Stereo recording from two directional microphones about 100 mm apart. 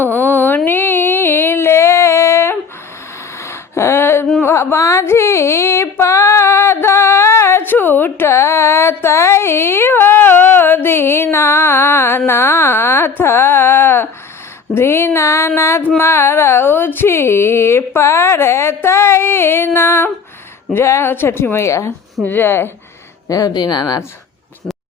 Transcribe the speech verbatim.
শুনিলে বাঁধি পাদা ছুটতই हो दीनानाथ दीनानाथ मारौछि पड़तई नाम। जय हो छठी मैया, जय जय हो दीनानाथ।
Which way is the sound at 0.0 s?
20° left (ahead or behind).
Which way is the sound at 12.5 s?
25° left (ahead or behind).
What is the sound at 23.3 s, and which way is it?
Speech, 40° left (ahead or behind).